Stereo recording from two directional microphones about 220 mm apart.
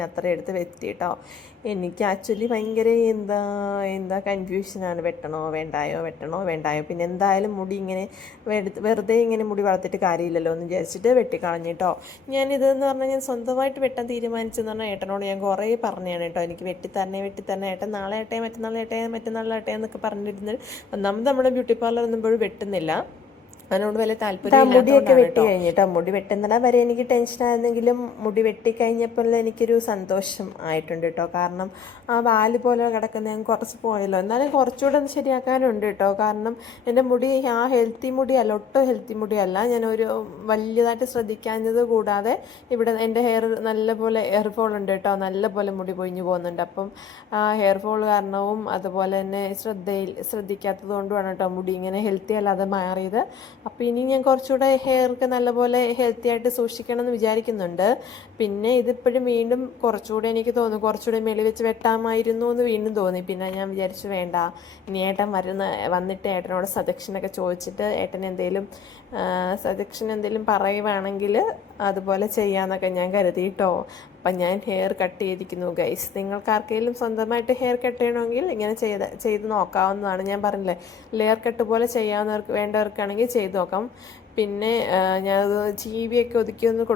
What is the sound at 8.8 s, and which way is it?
A woman's voice, 20° left (ahead or behind).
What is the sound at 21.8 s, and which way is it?
A woman's voice, 15° left (ahead or behind).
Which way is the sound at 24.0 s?
15° left (ahead or behind).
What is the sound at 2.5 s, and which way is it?
A woman's voice, 5° left (ahead or behind).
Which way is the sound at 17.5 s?
15° left (ahead or behind).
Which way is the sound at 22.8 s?
5° right (ahead or behind).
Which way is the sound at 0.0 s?
5° left (ahead or behind).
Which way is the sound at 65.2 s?
15° left (ahead or behind).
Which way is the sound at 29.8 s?
20° left (ahead or behind).